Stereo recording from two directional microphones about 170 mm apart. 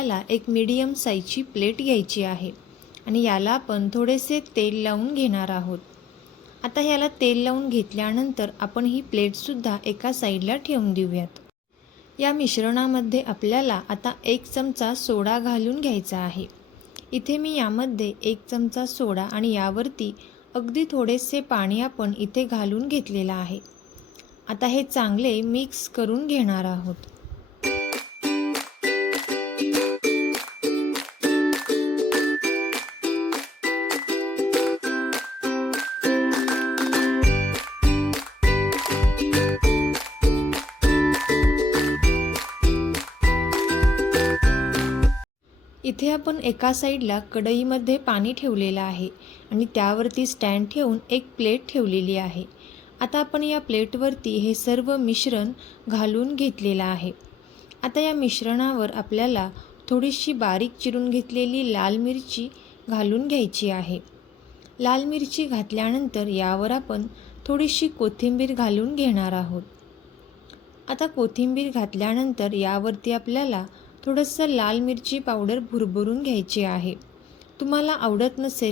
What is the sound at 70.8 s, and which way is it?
A woman's voice, 35° left (ahead or behind).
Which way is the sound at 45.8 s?
40° left (ahead or behind).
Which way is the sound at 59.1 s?
45° left (ahead or behind).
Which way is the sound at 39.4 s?
5° left (ahead or behind).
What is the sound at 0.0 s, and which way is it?
Speech, 50° left (ahead or behind).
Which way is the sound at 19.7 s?
45° left (ahead or behind).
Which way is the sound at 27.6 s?
5° left (ahead or behind).